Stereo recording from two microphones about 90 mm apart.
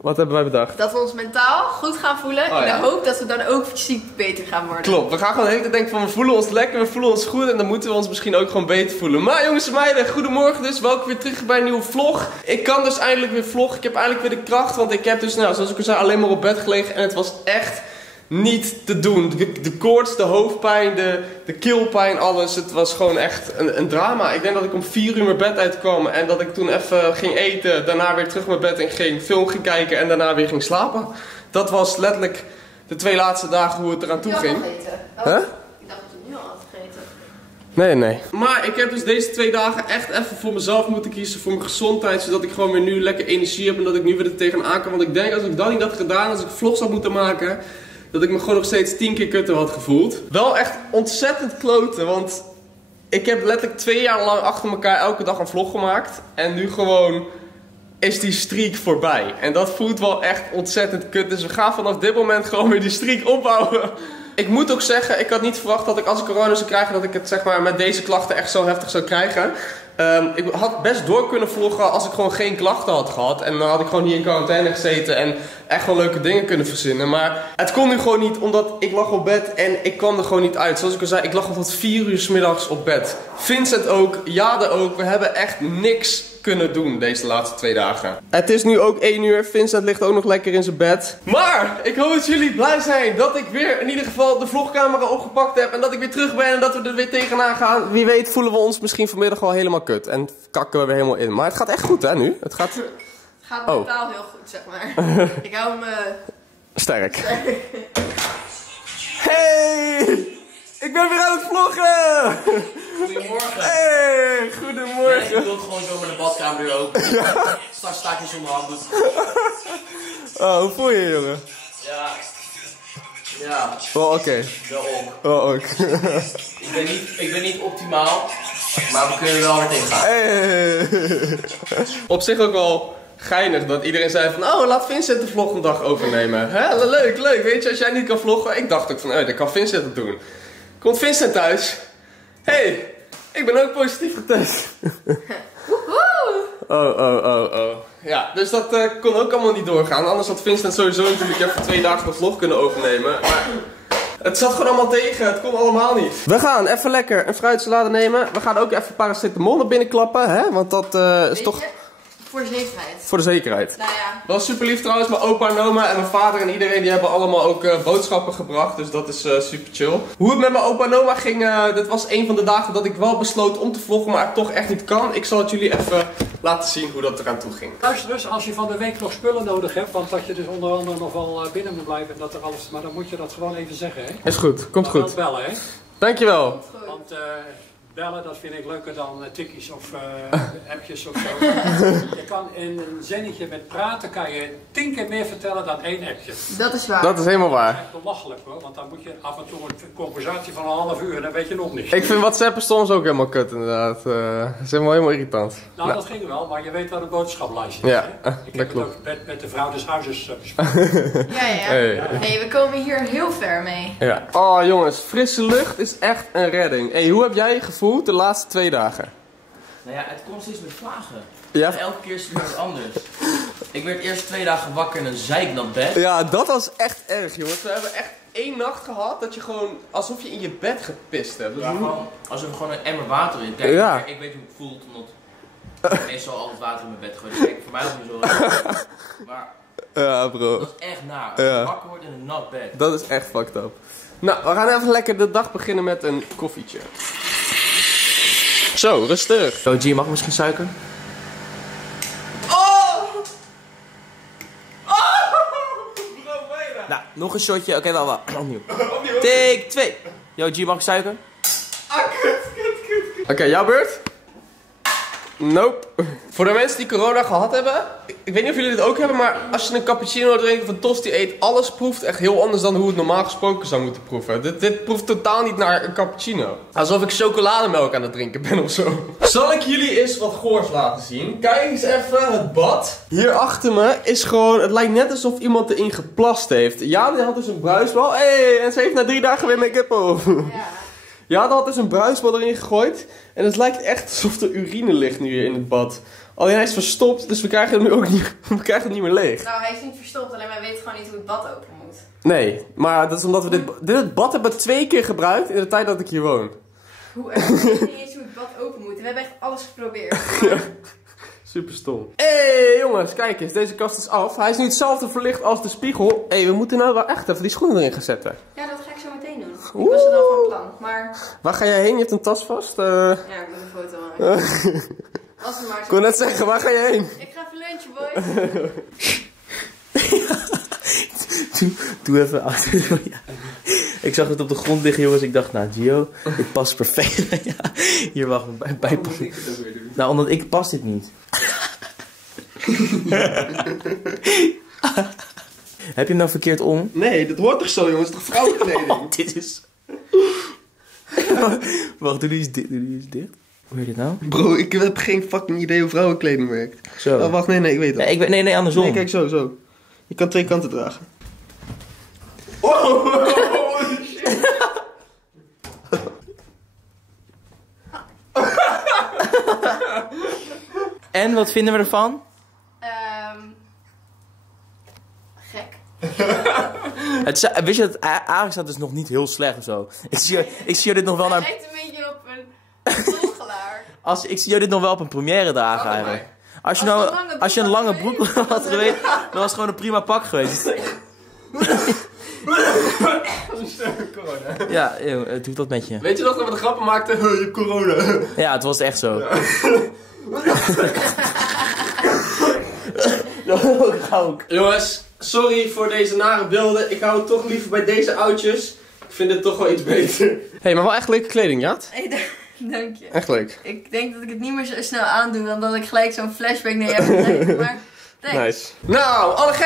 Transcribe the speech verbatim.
Wat hebben wij bedacht? Dat we ons mentaal goed gaan voelen oh, in ja. de hoop dat we dan ook fysiek beter gaan worden. Klopt, we gaan gewoon de hele tijd denken van we voelen ons lekker, we voelen ons goed en dan moeten we ons misschien ook gewoon beter voelen. Maar jongens en meiden, goedemorgen dus, welkom weer terug bij een nieuwe vlog. Ik kan dus eindelijk weer vloggen, ik heb eindelijk weer de kracht, want ik heb dus nou, zoals ik al zei, alleen maar op bed gelegen en het was echt niet te doen. De, de koorts, de hoofdpijn, de, de keelpijn, alles. Het was gewoon echt een, een drama. Ik denk dat ik om vier uur mijn bed uitkwam en dat ik toen even ging eten, daarna weer terug mijn bed in ging, film ging kijken en daarna weer ging slapen. Dat was letterlijk de twee laatste dagen hoe het eraan toe ging. Huh? Ik dacht dat je nu al had gegeten. Nee, nee. Maar ik heb dus deze twee dagen echt even voor mezelf moeten kiezen, voor mijn gezondheid, zodat ik gewoon weer nu lekker energie heb en dat ik nu weer er tegenaan kan. Want ik denk als ik dat niet had gedaan, als ik vlogs had moeten maken, dat ik me gewoon nog steeds tien keer kutter had gevoeld. Wel echt ontzettend kloten, want ik heb letterlijk twee jaar lang achter elkaar elke dag een vlog gemaakt. En nu gewoon is die streak voorbij. En dat voelt wel echt ontzettend kut. Dus we gaan vanaf dit moment gewoon weer die streak opbouwen. Ik moet ook zeggen, ik had niet verwacht dat ik als ik corona zou krijgen, dat ik het zeg maar met deze klachten echt zo heftig zou krijgen. Um, ik had best door kunnen vloggen als ik gewoon geen klachten had gehad. En dan had ik gewoon hier in quarantaine gezeten en echt wel leuke dingen kunnen verzinnen. Maar het kon nu gewoon niet, omdat ik lag op bed en ik kwam er gewoon niet uit. Zoals ik al zei, ik lag al tot vier uur 's middags op bed. Vincent ook, Jade ook. We hebben echt niks kunnen doen deze laatste twee dagen. Het is nu ook één uur. Vincent ligt ook nog lekker in zijn bed. Maar ik hoop dat jullie blij zijn dat ik weer in ieder geval de vlogcamera opgepakt heb. En dat ik weer terug ben en dat we er weer tegenaan gaan. Wie weet voelen we ons misschien vanmiddag wel helemaal kut. En kakken we weer helemaal in. Maar het gaat echt goed hè nu. Het gaat, het gaat mentaal oh. heel goed zeg maar. Ik hou me sterk. sterk. Hey! Ik ben weer aan het vloggen! Goedemorgen. Hey, goedemorgen. Nee, ik doe het gewoon zo met de badkamer weer open. Ja. Straks sta ik in zonder handen. Oh, hoe voel je je, jongen? Ja. Ja. Wel oké. Okay. Wel ook. Wel ook. ik, ben niet, ik ben niet optimaal, maar we kunnen er wel weer tegen gaan. Hey. Op zich ook wel geinig dat iedereen zei van, oh laat Vincent de vlog een dag overnemen. Hè? Leuk, leuk. Weet je, als jij niet kan vloggen, ik dacht ook van, oh, dan kan Vincent het doen. Komt Vincent thuis. Hey, ik ben ook positief getest. oh, oh, oh, oh. Ja, dus dat uh, kon ook allemaal niet doorgaan. Anders had Vincent sowieso natuurlijk even twee dagen de vlog kunnen overnemen. Maar het zat gewoon allemaal tegen. Het kon allemaal niet. We gaan even lekker een fruitsalade nemen. We gaan ook even paracetamol naar binnen klappen. Hè? Want dat uh, is Weet toch... Je? Voor de zekerheid. Voor de zekerheid. Nou ja. Wel super lief trouwens. Mijn opa en oma en mijn vader en iedereen die hebben allemaal ook uh, boodschappen gebracht. Dus dat is uh, super chill. Hoe het met mijn opa en oma ging, uh, dit was een van de dagen dat ik wel besloot om te vloggen, maar het toch echt niet kan. Ik zal het jullie even laten zien hoe dat eraan toe ging. Luister dus, als je van de week nog spullen nodig hebt, want dat je dus onder andere nog wel uh, binnen moet blijven en dat er alles, maar dan moet je dat gewoon even zeggen, hè? Is goed, komt dan goed. Bellen, hè? Dankjewel. Want, uh, bellen, dat vind ik leuker dan uh, tikkies of uh, appjes of zo. Je kan in een zinnetje met praten kan je tien keer meer vertellen dan één appje. Dat is waar. Dat is helemaal waar. Dat is echt belachelijk hoor, want dan moet je af en toe een conversatie van een half uur en dan weet je nog niet. Ik vind WhatsApp soms ook helemaal kut inderdaad. Uh, dat is helemaal, helemaal irritant. Nou, nou, dat ging wel, maar je weet wel de boodschaplijstje is. Ja, hè? Ik heb klopt. het ook met, met de vrouw des huizes uh, besproken. ja, ja. Hey. ja. Nee, we komen hier heel ver mee. Ja. Oh jongens, frisse lucht is echt een redding. Hey, hoe heb jij gevoeld de laatste twee dagen? Nou ja, het kon steeds met vlagen. Ja? En elke keer is het weer anders. Ik werd eerst twee dagen wakker in een zeiknat bed. Ja, dat was echt erg, jongens. We hebben echt één nacht gehad dat je gewoon alsof je in je bed gepist hebt. Ja, gewoon alsof er gewoon een emmer water in. Kijk, ja. ik, ik weet hoe het voelt, omdat ik meestal altijd water in mijn bed gooi. Dus kijk, voor mij was het niet zo raar. Maar ja, bro. Dat is echt naar. Als je ja. wakker wordt in een nat bed. Dat is echt fucked up. Nou, we gaan even lekker de dag beginnen met een koffietje. Zo, rustig. Zo, G, mag ik misschien suiker? Nou, nog een shotje. Oké, okay, wel, wel. Opnieuw. Take twee. Yo, G, mag ik suiker? Ah, kut, kut, kut, kut. Oké, okay, jouw beurt? Nope. Voor de mensen die corona gehad hebben, ik weet niet of jullie dit ook hebben, maar als je een cappuccino drinkt of een tosti eet, alles proeft echt heel anders dan hoe het normaal gesproken zou moeten proeven. Dit, dit proeft totaal niet naar een cappuccino. Alsof ik chocolademelk aan het drinken ben of zo. Zal ik jullie eens wat goors laten zien? Kijk eens even het bad. Hier achter me is gewoon, het lijkt net alsof iemand erin geplast heeft. Ja, die had dus een bruisbal. Hé, hey, en ze heeft na drie dagen weer make-up op. Ja. Ja, dat had dus een bruisbal erin gegooid. En het lijkt echt alsof er urine ligt nu hier in het bad. Alleen hij is verstopt, dus we krijgen hem nu ook niet, we krijgen het niet meer leeg. Nou, hij is niet verstopt, alleen wij weten gewoon niet hoe het bad open moet. Nee, maar dat is omdat we dit, dit bad hebben twee keer gebruikt in de tijd dat ik hier woon. Hoe erg? Ik weet niet eens hoe het bad open moet. We hebben echt alles geprobeerd. Ja. Super stom. Hé hey, jongens, kijk eens, deze kast is af. Hij is nu hetzelfde verlicht als de spiegel. Hé, hey, we moeten nou wel echt even die schoenen erin gaan zetten. Ja, dat ga ik zo meteen doen. Ik Oeh. was er dan van plan, maar... Waar ga jij heen? Je hebt een tas vast? Uh... Ja, ik moet een foto maken. Als het maar zo. Ik kon net zeggen, waar ga je heen? Ik ga even lunchen, boy. doe, doe even aan. Ja. Ik zag het op de grond liggen, jongens. Ik dacht, nou, Gio, dit past perfect. Ja, hier, wacht, bij, bij oh, moet ik het ook weer doen? Nou, omdat ik pas dit niet. Heb je hem nou verkeerd om? Nee, dat hoort toch zo, jongens? Het is toch vrouwenkleding? Oh, dit is... Wacht, doe die eens dicht. Doe die eens dicht. Hoe heet dit nou? Bro, ik heb geen fucking idee hoe vrouwenkleding werkt. Zo. Oh, wacht, nee, nee, ik weet het. Nee, ik weet, nee, nee, andersom. Nee, kijk, zo, zo. Je kan twee kanten dragen. Oh, holy shit. En, wat vinden we ervan? Um, gek. Het, wist je dat eigenlijk staat dus nog niet heel slecht of zo. Ik zie, ik zie dit nog wel naar... Het lijkt een beetje op een vogelaar. Als, ik zie dit nog wel op een première dragen eigenlijk. Als je, nou, als je een lange broek had geweest, dan was het gewoon een prima pak geweest. Ja, het doet wat met je. Weet je nog dat we de grappen maakten? Je hebt corona. Ja, het was echt zo. Ja. ook. Jongens, sorry voor deze nare beelden. Ik hou het toch liever bij deze oudjes. Ik vind het toch wel iets beter. Hé, hey, maar wel echt leuke kleding, ja? Hey, dank je. Echt leuk. Ik denk dat ik het niet meer zo snel aandoe, dan dat ik gelijk zo'n flashback naar je heb. Maar, thanks. Nice. Nou, alle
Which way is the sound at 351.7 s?
30° left (ahead or behind).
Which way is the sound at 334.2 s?
10° left (ahead or behind).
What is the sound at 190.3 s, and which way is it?
Speech, centre (ahead or behind).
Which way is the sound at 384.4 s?
35° left (ahead or behind).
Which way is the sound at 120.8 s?
40° left (ahead or behind).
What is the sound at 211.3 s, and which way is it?
Speech, centre (ahead or behind).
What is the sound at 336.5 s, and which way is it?
Speech, 30° left (ahead or behind).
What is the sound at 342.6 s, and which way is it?
Chuckle, centre (ahead or behind).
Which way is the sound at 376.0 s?
Centre (ahead or behind).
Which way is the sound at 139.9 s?
5° left (ahead or behind).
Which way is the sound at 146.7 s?
30° left (ahead or behind).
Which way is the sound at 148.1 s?
5° left (ahead or behind).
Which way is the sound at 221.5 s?
40° left (ahead or behind).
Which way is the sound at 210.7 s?
30° left (ahead or behind).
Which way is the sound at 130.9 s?
60° right (ahead or behind).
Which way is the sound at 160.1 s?
30° left (ahead or behind).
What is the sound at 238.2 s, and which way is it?
Speech, 25° left (ahead or behind).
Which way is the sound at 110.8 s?
25° left (ahead or behind).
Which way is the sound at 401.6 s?
10° right (ahead or behind).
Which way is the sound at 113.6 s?
35° left (ahead or behind).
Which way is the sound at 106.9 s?
50° right (ahead or behind).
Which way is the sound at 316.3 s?
40° left (ahead or behind).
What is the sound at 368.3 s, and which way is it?
Chuckle, centre (ahead or behind).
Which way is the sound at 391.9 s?
5° left (ahead or behind).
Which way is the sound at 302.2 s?
25° left (ahead or behind).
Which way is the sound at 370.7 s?
Centre (ahead or behind).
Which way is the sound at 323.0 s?
40° left (ahead or behind).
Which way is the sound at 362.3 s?
Centre (ahead or behind).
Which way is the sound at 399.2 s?
Centre (ahead or behind).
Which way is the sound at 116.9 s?
40° left (ahead or behind).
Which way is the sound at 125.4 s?
35° left (ahead or behind).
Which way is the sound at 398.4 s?
30° left (ahead or behind).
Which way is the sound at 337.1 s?
Centre (ahead or behind).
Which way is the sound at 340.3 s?
35° left (ahead or behind).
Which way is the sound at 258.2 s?
10° left (ahead or behind).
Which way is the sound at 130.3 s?
40° left (ahead or behind).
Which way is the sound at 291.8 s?
35° left (ahead or behind).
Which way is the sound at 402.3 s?
Centre (ahead or behind).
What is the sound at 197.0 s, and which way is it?
Speech, 5° left (ahead or behind).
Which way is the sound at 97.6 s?
30° left (ahead or behind).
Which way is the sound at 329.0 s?
5° left (ahead or behind).